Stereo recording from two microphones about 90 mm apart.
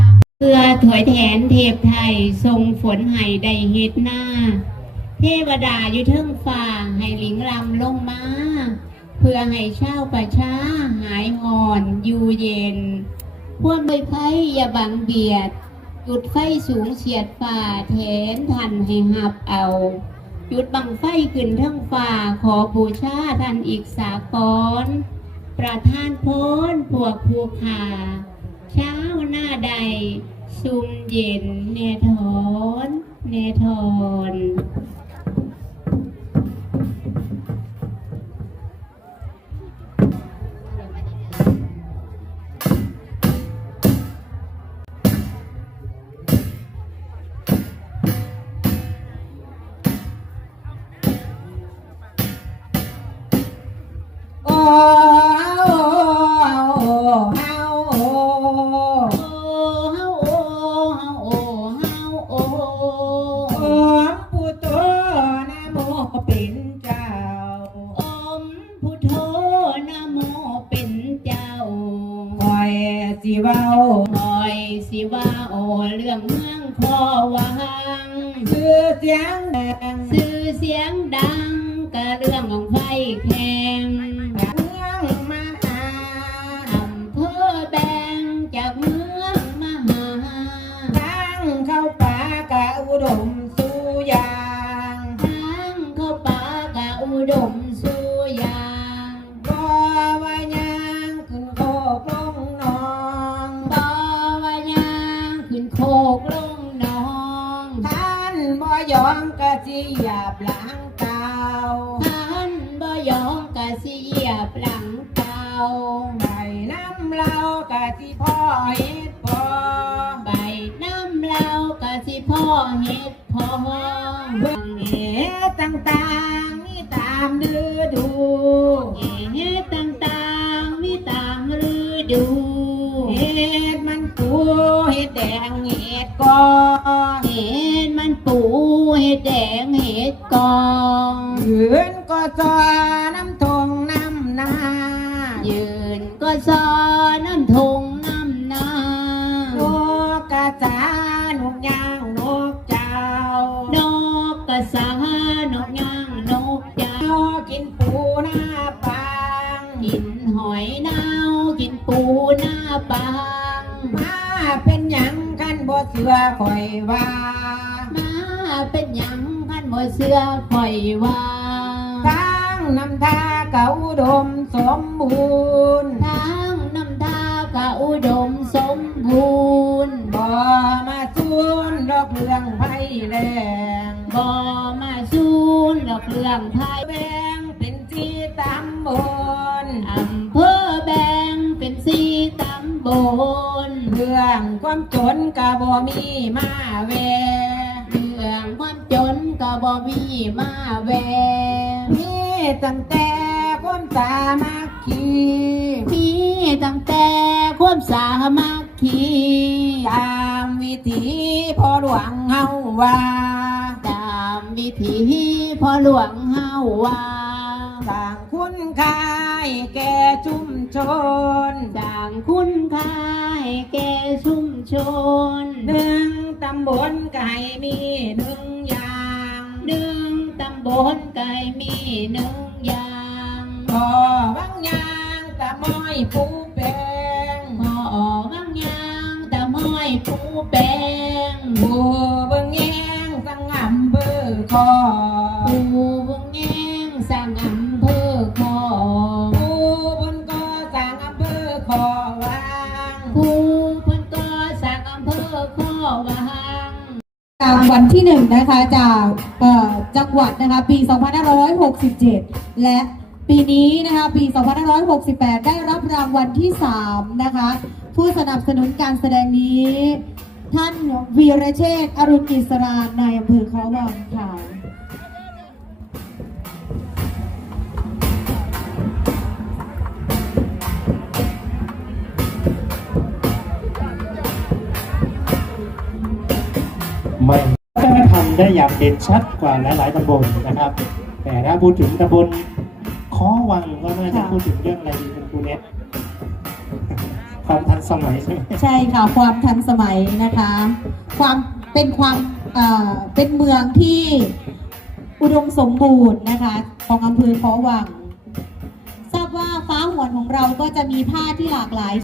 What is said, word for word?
เพื่อถอยแทนเทพไทยทรงฝนให้ได้เฮ็ดหน้าเทวดาอยู่เทิงฟ้าให้หลิงลำลงมาเพื่อให้เช่าประชาหายห่อนอยู่เย็นพวกใบไผ่อย่าบังเบียดจุดไฟสูงเฉียดฟ้าแทนทันให้หับเอาจุดบังไฟขึ้นเทิงฟ้าขอบูชาท่านอีกสากรประทานพรพวกผู้ขาเช้าหน้าใดซุ่มเย็นแน่ทอนแน่ทอนสิว่าหอยสิว่าโอเรื่องเมืองคอวังชื่อเสียงดังชื่อเสียงดังกะเรื่องของไฟแข่งเมืองมหาอำเภอแบงจากเมืองมหาตั้งเข้าป่ากะอุดมสู่ยางตั้งเข้าป่ากะอุดมสู่ยางบ่ว่ายังขึ้นโคกลงนองบ่ว่ายังขึ้นโคกลงนองท่านบ่ยอมกะสิหยาบหลังเก่าท่านบ่ยอมกะสิหยาบหลังเก่าใบน้ำเรากะสิพ่อเฮ็ดพอใบน้ำเรากะสิพ่อเฮ็ดพอเบิ่งเอ๋ต่างๆมีตามฤดูเอ๋ต่างๆมีตามฤดูเฮ็ดมันปูเฮ็ดแดงเฮ็ดกอเฮ็ดมันปูเฮ็ดแดงเฮ็ดกอยืนก็ซอน้ำทงน้ำนายืนก็ซอน้ำทงน้ำนานกกระสานกย่างนกเจ้านกกระสานกย่างนกเจ้ากินปูหน้าปังกินหอยนาวกินปูหน้าปังมาเป็นหยังกันบ่เสือคอยว่า มาเป็นยังกันหมดเสื้อคอยว่าทางนำทาเก่าอุดมสมบูรณ์ทางนำทาเก่าอุดมสมบูรณ์บ่มาสูนดอกเรื่องไผ่แดงบ่มาสูนดอกเรื่องไผ่แดงเป็นสีตำบลอำเภอแบงเป็นสีตำบลเรื่องความจนกะบ่มีมาแวเรื่องความจนกะบ่มีมาแวมีตั้งแต่ความสามัคคีมีตั้งแต่ความสามัคคีตามวิถีพ่อหลวงเฮาว่าตามวิถีพ่อหลวงเฮาว่าสร้างคุณค่าให้แก่ชุมชนสร้างคุณค่าให้แก่ชุมชนหนึ่งตำบลก็ให้มีหนึ่งอย่างหนึ่งตำบลก็ให้มีหนึ่งอย่างพ่อบางอย่างตะม้อยปูแปงพ่อบางอย่างตะม้อยปูแปงผู้เบิ่งแยงสังอำเภอคอผู้เบิ่งแยงสังอำเภอคอผู้เพิ่นก็สังอำเภอคอวางผู้เพิ่นก็สังอำเภอคอวางรางวัลที่หนึ่งนะคะจากจังหวัดนะคะปีสองพันห้าร้อยหกสิบเจ็ดและปีนี้นะคะปีสองพันห้าร้อยหกสิบแปดได้รับรางวัลที่สามนะคะผู้สนับสนุนการแสดงนี้ท่านวีรเชษฐ์อรุณอิสราในอำเภอเขาวังค่ะมันก็ทำได้อย่างเด่นชัดกว่าหลายๆตำบลนะครับแต่ถ้าพูดถึงตำบลค้อวังก็น่าจะพูดถึงเรื่องอะไรดีคุณครูเน็ตความทันสมัยใช่ไหมใช่ค่ะความทันสมัยนะคะความเป็นความเอ่อเป็นเมืองที่อุดมสมบูรณ์นะคะของอำเภอค้อวังทราบว่าฟ้าหวนของเราก็จะมีผ้าที่หลากหลาย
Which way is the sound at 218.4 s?
50° left (ahead or behind).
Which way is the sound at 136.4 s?
60° left (ahead or behind).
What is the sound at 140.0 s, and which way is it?
Child singing, 55° left (ahead or behind).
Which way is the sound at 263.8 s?
75° left (ahead or behind).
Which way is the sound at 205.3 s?
20° left (ahead or behind).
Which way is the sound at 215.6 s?
40° left (ahead or behind).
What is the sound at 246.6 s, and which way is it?
Music, 50° left (ahead or behind).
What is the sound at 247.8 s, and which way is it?
Music, 10° right (ahead or behind).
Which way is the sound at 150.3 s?
85° left.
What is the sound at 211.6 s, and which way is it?
Music, 20° left (ahead or behind).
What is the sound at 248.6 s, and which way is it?
Music, 50° left (ahead or behind).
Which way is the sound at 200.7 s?
40° left (ahead or behind).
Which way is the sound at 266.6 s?
55° left (ahead or behind).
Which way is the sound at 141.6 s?
45° left (ahead or behind).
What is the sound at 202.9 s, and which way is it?
Music, 15° left (ahead or behind).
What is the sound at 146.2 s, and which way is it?
Female singing, 40° left (ahead or behind).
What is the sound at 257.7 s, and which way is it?
A woman's voice, 75° left (ahead or behind).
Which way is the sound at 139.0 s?
5° right (ahead or behind).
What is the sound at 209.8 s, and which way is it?
Female singing, 15° left (ahead or behind).